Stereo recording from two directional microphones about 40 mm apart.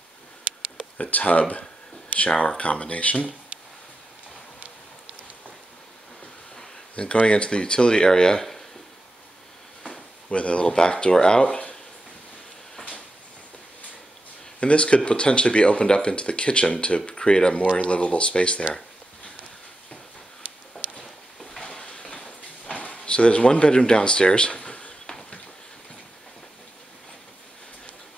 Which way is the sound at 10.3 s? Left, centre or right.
Left.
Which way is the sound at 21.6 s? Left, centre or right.
Left.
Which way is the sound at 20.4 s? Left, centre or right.
Right.